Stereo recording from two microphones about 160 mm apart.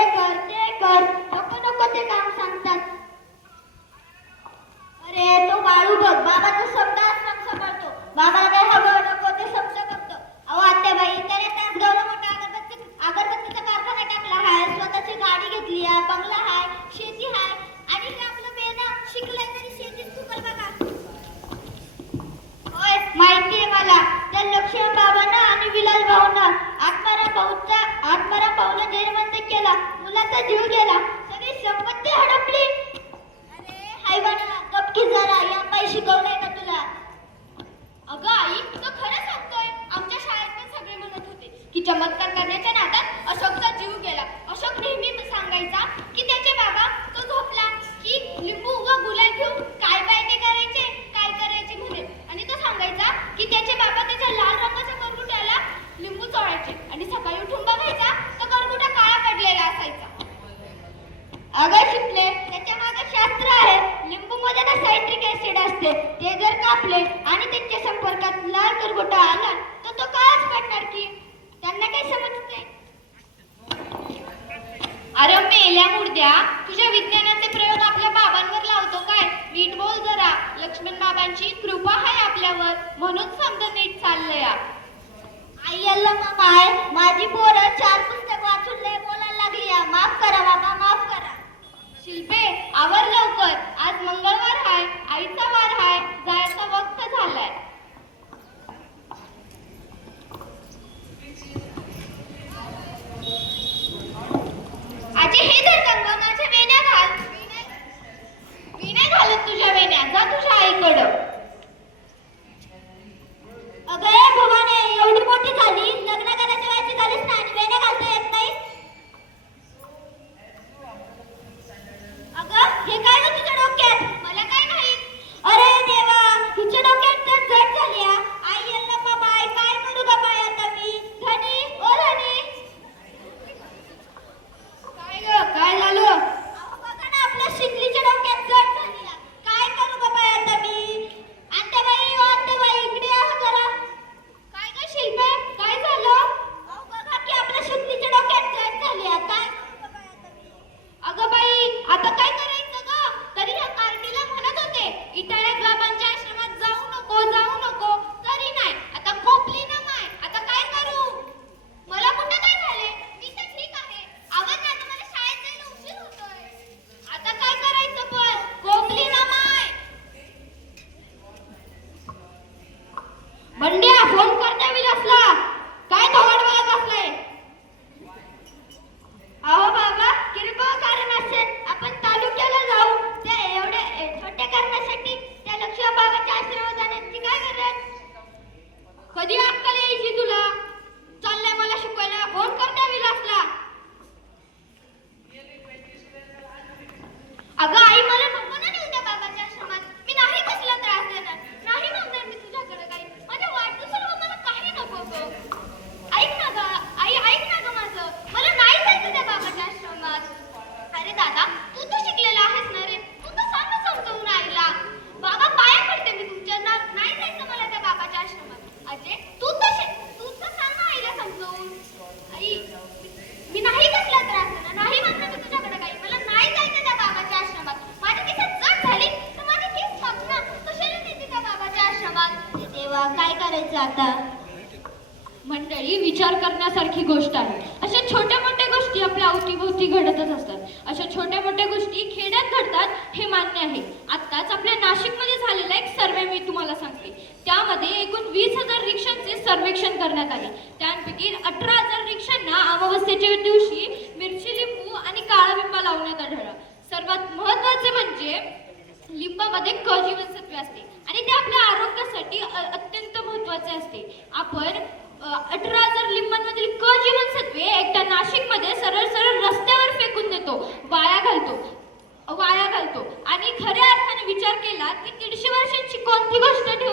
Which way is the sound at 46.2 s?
45° left (ahead or behind).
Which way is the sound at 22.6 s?
45° left (ahead or behind).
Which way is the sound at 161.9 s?
45° left (ahead or behind).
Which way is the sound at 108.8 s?
40° left (ahead or behind).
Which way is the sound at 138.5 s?
45° left (ahead or behind).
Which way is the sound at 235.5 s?
40° left (ahead or behind).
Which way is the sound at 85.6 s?
45° left (ahead or behind).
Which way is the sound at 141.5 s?
45° left (ahead or behind).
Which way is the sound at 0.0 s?
40° left (ahead or behind).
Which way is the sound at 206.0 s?
40° left (ahead or behind).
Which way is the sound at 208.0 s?
35° left (ahead or behind).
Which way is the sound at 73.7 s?
45° left (ahead or behind).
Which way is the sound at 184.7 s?
40° left (ahead or behind).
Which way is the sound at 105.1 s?
45° left (ahead or behind).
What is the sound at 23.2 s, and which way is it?
Child singing, 45° left (ahead or behind).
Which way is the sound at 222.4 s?
40° left (ahead or behind).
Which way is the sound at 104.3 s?
40° left (ahead or behind).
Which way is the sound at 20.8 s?
40° left (ahead or behind).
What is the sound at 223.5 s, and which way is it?
Children playing, 40° left (ahead or behind).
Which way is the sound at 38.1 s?
40° left (ahead or behind).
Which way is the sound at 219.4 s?
40° left (ahead or behind).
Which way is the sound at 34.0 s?
40° left (ahead or behind).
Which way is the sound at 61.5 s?
45° left (ahead or behind).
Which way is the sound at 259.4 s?
40° left (ahead or behind).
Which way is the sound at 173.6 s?
40° left (ahead or behind).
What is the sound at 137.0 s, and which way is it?
Children playing, 45° left (ahead or behind).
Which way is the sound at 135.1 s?
45° left (ahead or behind).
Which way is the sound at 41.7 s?
40° left (ahead or behind).